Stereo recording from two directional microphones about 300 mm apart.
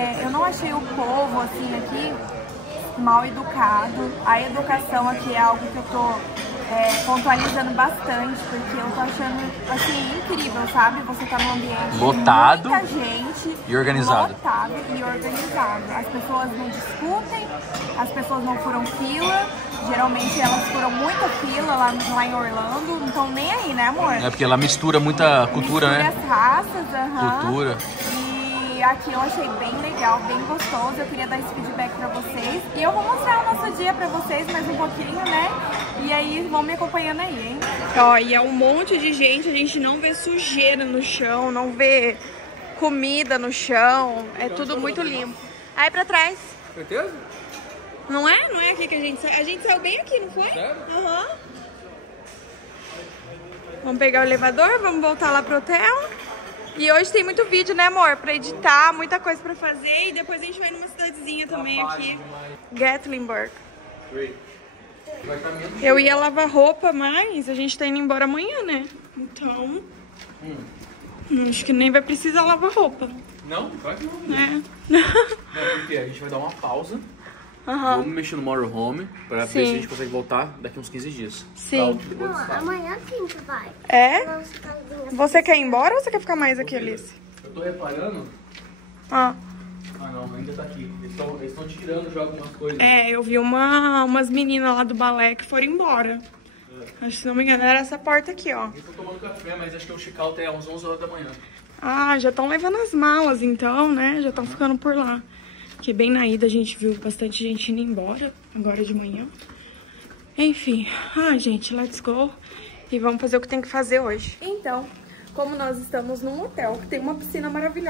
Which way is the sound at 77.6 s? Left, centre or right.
Centre.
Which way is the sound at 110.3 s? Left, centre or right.
Centre.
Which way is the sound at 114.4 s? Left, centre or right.
Centre.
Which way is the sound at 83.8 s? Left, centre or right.
Centre.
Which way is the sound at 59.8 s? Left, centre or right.
Left.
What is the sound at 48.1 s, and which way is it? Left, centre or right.
A woman's voice, centre.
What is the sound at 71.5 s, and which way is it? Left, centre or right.
A man's voice, left.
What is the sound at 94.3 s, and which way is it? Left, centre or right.
Speech, centre.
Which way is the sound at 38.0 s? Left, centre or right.
Centre.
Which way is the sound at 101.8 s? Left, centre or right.
Centre.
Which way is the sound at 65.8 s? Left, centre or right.
Centre.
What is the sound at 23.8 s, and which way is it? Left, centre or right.
Speech, centre.